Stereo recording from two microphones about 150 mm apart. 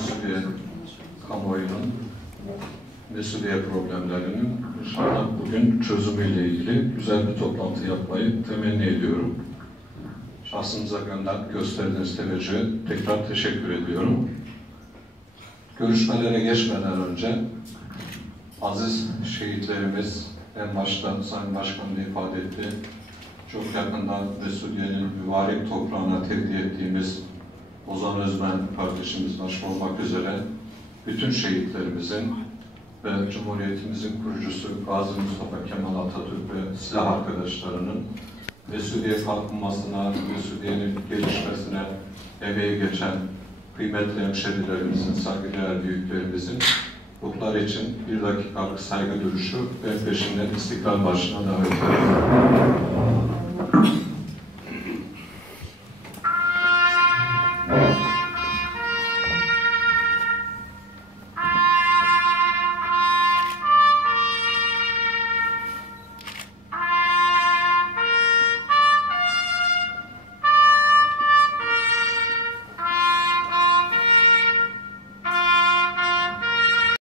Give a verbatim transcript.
kamuoyunun mesule problemlerinin inşallah bugün çözümüyle ilgili güzel bir toplantı yapmayı temenni ediyorum. Şahsınıza gösterdiğiniz teveccühe tekrar teşekkür ediyorum. Görüşmelere geçmeden önce aziz şehitlerimiz, en başta Sayın Başkan'ın ifade ettiği, çok yakında Mesudiye'nin mübarek toprağına tevdi ettiğimiz Ozan Özmen kardeşimiz başta olmak üzere bütün şehitlerimizin ve Cumhuriyetimizin kurucusu Gazi Mustafa Kemal Atatürk ve silah arkadaşlarının Mesudiye kalkınmasına, Mesudiye'nin gelişmesine emeği geçen kıymetli hemşerilerimizin, saygıdeğer büyüklerimizin ruhları için bir dakikalık saygı duruşu ve peşinden istiklal başına davet ediyorum.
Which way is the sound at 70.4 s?
10° right (ahead or behind).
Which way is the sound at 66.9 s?
10° right (ahead or behind).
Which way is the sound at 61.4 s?
10° right (ahead or behind).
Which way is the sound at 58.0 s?
15° right (ahead or behind).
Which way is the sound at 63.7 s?
10° right (ahead or behind).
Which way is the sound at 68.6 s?
10° right (ahead or behind).